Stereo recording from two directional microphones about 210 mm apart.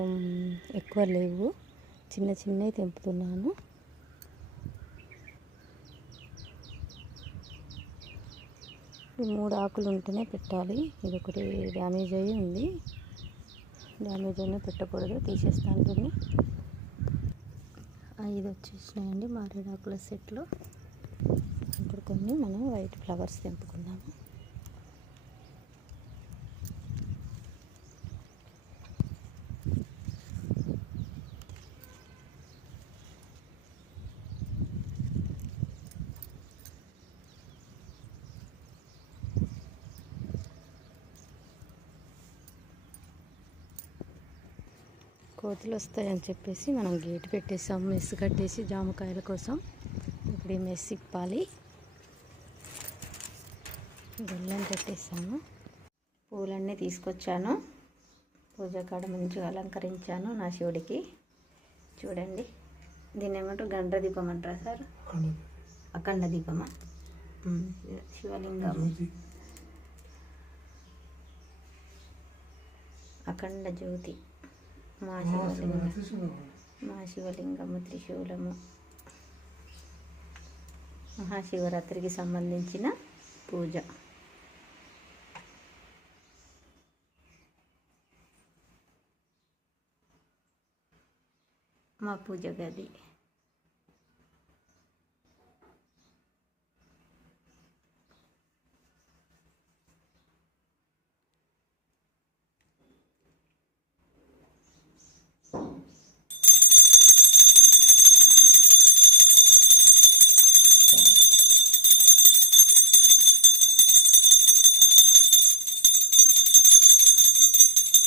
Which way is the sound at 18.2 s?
5° right (ahead or behind).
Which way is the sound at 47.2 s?
Centre (ahead or behind).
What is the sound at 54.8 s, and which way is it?
A woman's voice, 5° right (ahead or behind).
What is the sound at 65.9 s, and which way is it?
A woman's voice, 10° right (ahead or behind).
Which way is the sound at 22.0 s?
20° right (ahead or behind).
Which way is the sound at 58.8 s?
5° right (ahead or behind).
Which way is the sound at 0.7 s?
20° right (ahead or behind).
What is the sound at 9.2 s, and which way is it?
Speech, 10° right (ahead or behind).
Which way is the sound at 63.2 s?
10° right (ahead or behind).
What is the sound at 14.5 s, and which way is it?
Speech, 10° right (ahead or behind).